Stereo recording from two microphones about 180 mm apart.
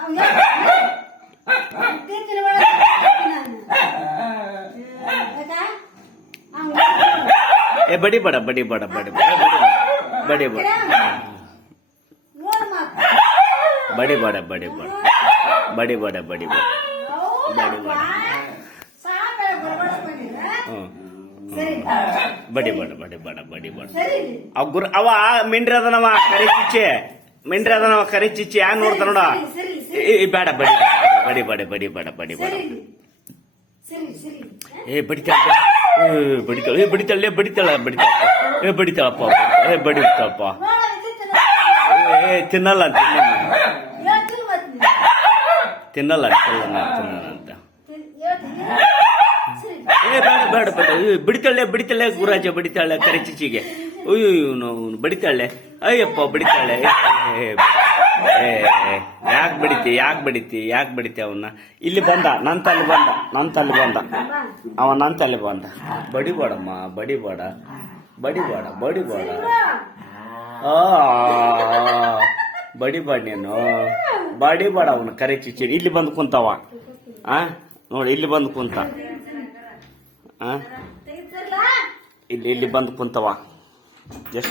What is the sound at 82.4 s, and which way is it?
A man's voice, 25° right (ahead or behind).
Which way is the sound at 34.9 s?
Centre (ahead or behind).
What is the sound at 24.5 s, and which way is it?
Speech, 5° right (ahead or behind).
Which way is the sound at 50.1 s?
Centre (ahead or behind).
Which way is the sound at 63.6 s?
20° right (ahead or behind).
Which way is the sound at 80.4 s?
25° right (ahead or behind).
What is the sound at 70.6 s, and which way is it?
Speech, 20° right (ahead or behind).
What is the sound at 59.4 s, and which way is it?
A man's voice, centre (ahead or behind).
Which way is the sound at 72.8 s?
20° right (ahead or behind).